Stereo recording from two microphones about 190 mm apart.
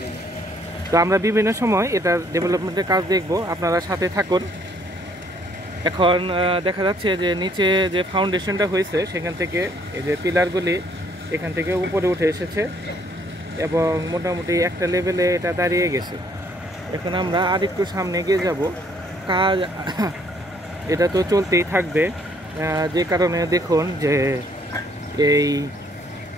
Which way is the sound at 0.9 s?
15° right (ahead or behind).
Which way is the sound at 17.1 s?
25° right (ahead or behind).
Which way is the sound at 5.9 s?
25° right (ahead or behind).